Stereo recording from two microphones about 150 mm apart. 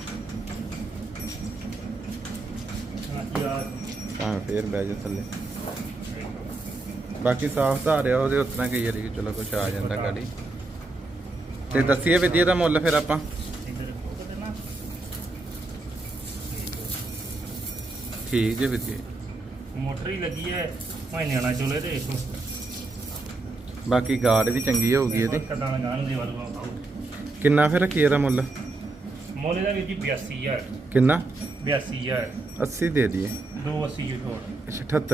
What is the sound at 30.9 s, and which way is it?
Speech, 10° right (ahead or behind).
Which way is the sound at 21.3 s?
25° right (ahead or behind).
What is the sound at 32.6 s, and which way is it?
Speech, 15° right (ahead or behind).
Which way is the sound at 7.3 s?
10° right (ahead or behind).